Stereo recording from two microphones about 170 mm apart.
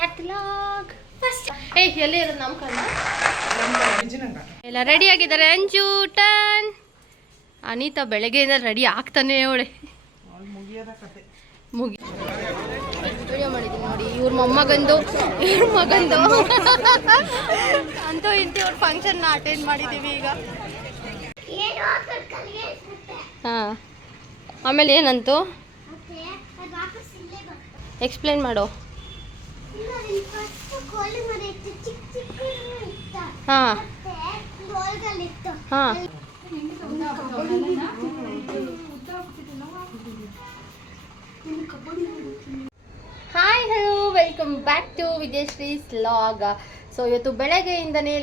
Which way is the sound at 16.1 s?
25° right (ahead or behind).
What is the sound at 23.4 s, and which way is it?
A woman's voice, 25° left (ahead or behind).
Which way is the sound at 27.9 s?
5° left (ahead or behind).